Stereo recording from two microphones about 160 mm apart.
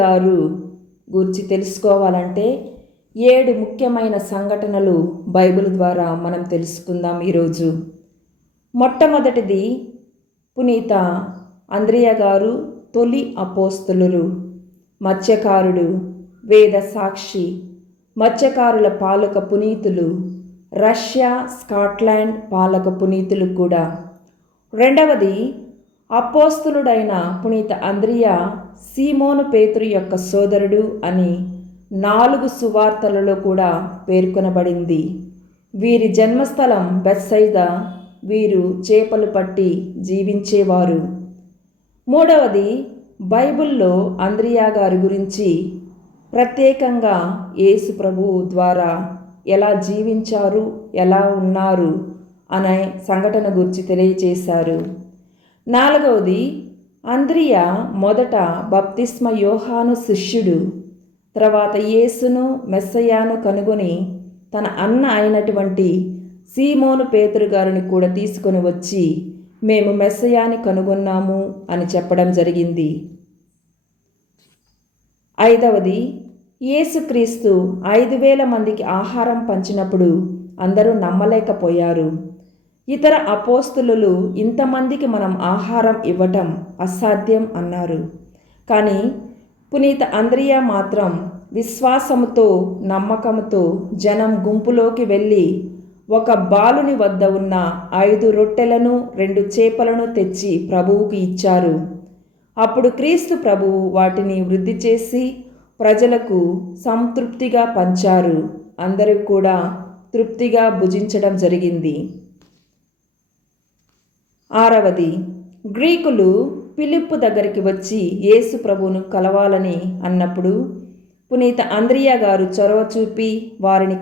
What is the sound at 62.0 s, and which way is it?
A woman's voice, 35° left (ahead or behind).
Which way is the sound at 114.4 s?
40° left (ahead or behind).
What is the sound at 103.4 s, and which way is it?
A woman's voice, 40° left (ahead or behind).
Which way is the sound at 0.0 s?
40° left (ahead or behind).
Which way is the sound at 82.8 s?
35° left (ahead or behind).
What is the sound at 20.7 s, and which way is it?
A woman's voice, 35° left (ahead or behind).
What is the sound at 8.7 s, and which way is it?
A woman's voice, 35° left (ahead or behind).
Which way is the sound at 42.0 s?
35° left (ahead or behind).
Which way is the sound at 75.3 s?
40° left (ahead or behind).